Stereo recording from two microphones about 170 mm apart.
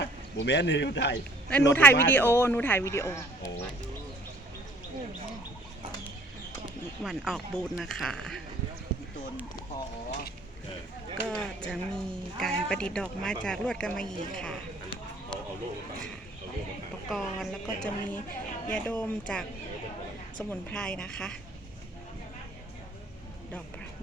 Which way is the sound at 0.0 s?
90° left.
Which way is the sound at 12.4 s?
5° left (ahead or behind).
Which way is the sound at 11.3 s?
5° left (ahead or behind).